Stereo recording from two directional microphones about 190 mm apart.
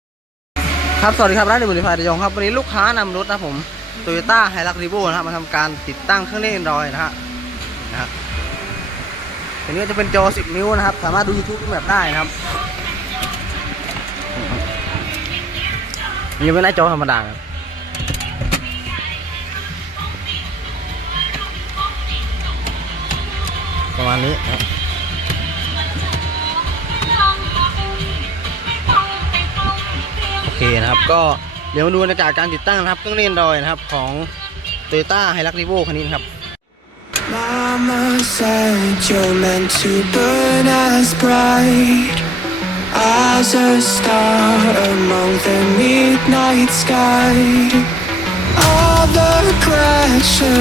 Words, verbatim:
ครับสวัสดีครับร้านเดลิเวอรี่ไฟระยองครับวันนี้ลูกค้านำรถนะผม Toyota Hilux Revo นะครับมาทำการติดตั้งเครื่องเล่น Android นะฮะนะครับอันนี้จะเป็นจอสิบนิ้วนะครับสามารถดู YouTube แบบได้นะครับนี่เป็นหน้าจอธรรมดาครับประมาณนี้ครับโอเคนะครับก็เดี๋ยวมาดูบรรยากาศการติดตั้งนะครับเครื่องเล่น Android นะครับของ Toyota Hilux Revo คันนี้นะครับMama said you're meant to burn as bright as a star among the midnight sky. All the pressure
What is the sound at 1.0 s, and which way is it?
Speech, 10° left (ahead or behind).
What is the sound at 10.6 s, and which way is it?
Speech, 15° left (ahead or behind).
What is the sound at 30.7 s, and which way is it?
Speech, 30° right (ahead or behind).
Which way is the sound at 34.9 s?
25° right (ahead or behind).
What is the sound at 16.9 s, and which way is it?
Speech, 15° right (ahead or behind).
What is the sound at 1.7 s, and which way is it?
Speech, 20° left (ahead or behind).